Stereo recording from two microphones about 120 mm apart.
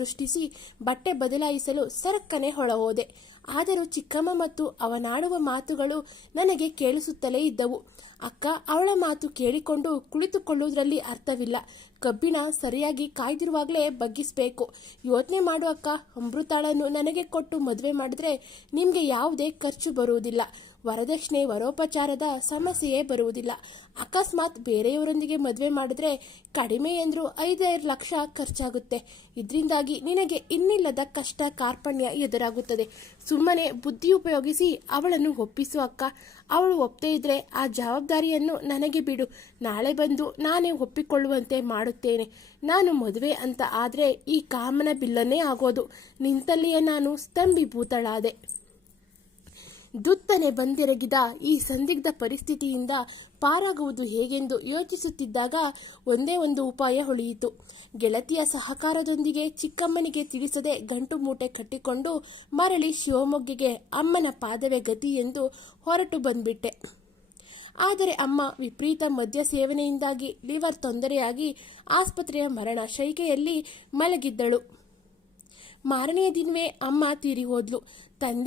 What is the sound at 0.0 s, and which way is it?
A woman's voice, 35° left (ahead or behind).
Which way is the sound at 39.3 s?
25° left (ahead or behind).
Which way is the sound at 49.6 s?
20° left (ahead or behind).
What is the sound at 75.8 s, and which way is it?
A woman's voice, 45° left (ahead or behind).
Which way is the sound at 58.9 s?
35° left (ahead or behind).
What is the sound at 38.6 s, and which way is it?
A woman's voice, 25° left (ahead or behind).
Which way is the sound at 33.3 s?
25° left (ahead or behind).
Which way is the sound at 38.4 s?
10° left (ahead or behind).